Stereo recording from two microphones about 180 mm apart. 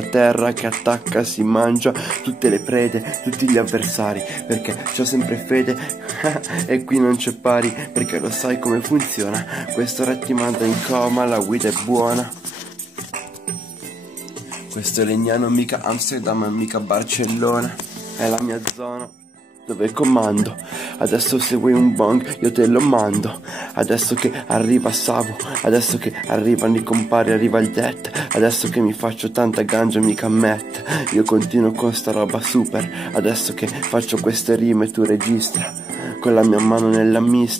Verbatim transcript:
terra che attacca, si mangia tutte le prede, tutti gli avversari, perché c'ho sempre fede e qui non c'è pari, perché lo sai come funziona, questo re ti manda in coma, la guida è buona. Questo è Legnano, mica Amsterdam, mica Barcellona, è la mia zona dove comando. Adesso se vuoi un bong io te lo mando. Adesso che arriva Savo, adesso che arrivano i compari, arriva il det. Adesso che mi faccio tanta ganja mica Matt, io continuo con sta roba super. Adesso che faccio queste rime tu registra con la mia mano nella mista.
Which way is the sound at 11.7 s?
20° right (ahead or behind).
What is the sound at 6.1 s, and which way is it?
Speech, 5° right (ahead or behind).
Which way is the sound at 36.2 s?
10° right (ahead or behind).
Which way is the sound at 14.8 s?
55° left (ahead or behind).